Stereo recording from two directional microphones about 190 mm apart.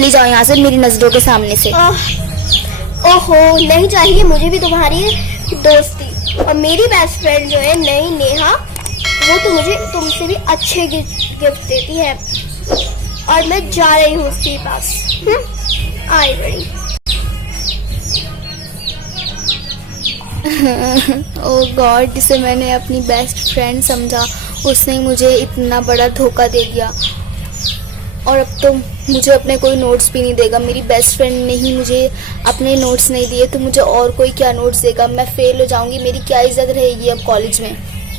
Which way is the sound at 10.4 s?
35° left (ahead or behind).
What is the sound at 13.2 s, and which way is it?
A child's voice, 35° left (ahead or behind).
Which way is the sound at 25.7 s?
55° right (ahead or behind).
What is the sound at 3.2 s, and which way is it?
A child's voice, 40° left (ahead or behind).